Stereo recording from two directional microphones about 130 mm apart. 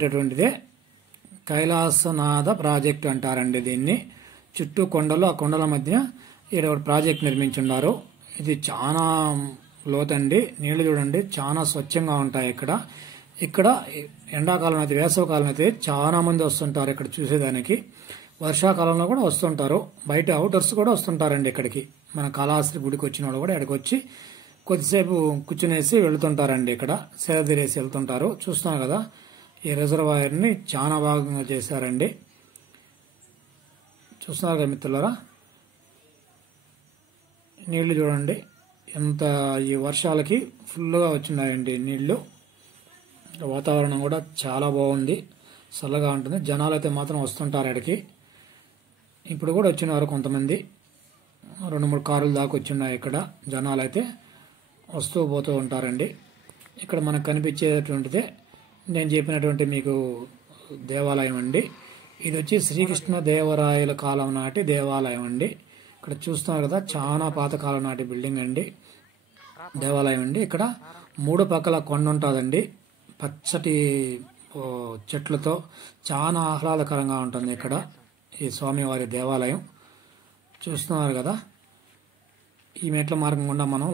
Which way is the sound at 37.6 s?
30° right (ahead or behind).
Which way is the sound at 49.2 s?
30° right (ahead or behind).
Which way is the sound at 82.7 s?
30° right (ahead or behind).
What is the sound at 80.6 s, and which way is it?
Speech, 30° right (ahead or behind).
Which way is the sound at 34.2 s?
30° right (ahead or behind).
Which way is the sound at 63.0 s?
30° right (ahead or behind).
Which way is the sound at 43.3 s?
40° right (ahead or behind).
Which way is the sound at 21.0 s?
30° right (ahead or behind).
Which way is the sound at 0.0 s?
25° right (ahead or behind).